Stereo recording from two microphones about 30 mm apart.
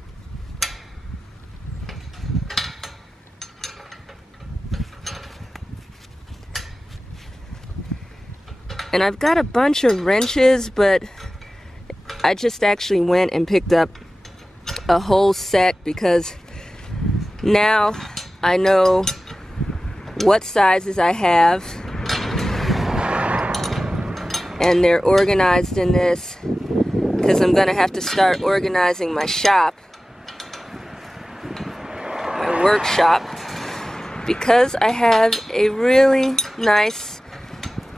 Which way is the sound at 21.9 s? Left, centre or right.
Centre.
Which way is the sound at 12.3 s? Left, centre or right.
Centre.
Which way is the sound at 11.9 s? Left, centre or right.
Centre.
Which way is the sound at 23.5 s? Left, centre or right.
Centre.